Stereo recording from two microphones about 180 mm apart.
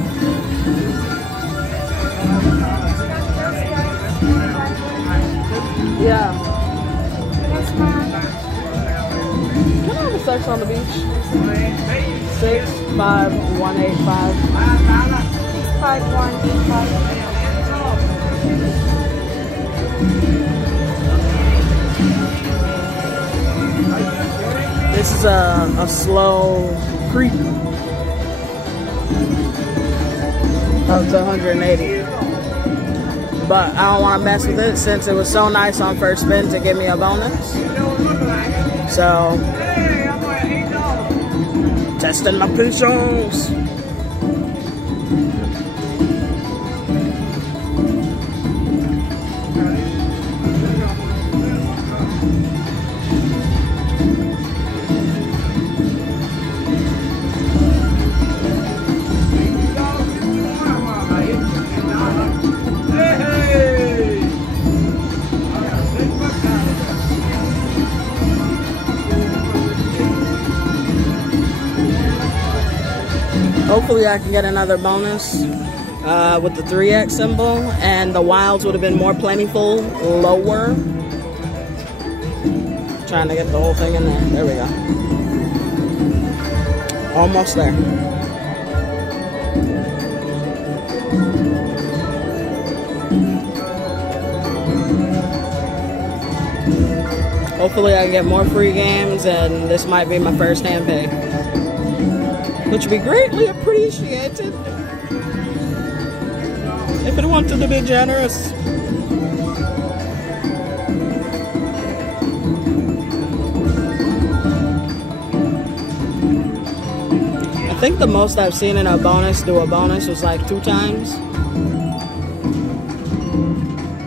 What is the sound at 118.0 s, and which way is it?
Speech, 40° right (ahead or behind).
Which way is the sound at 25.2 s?
15° right (ahead or behind).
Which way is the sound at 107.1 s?
35° right (ahead or behind).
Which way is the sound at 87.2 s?
40° right (ahead or behind).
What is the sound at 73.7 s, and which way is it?
Speech, 20° right (ahead or behind).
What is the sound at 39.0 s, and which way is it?
Speech, 15° right (ahead or behind).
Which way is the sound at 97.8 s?
30° right (ahead or behind).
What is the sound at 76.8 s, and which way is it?
Speech, 25° right (ahead or behind).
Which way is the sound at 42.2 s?
20° right (ahead or behind).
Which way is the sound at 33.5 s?
20° right (ahead or behind).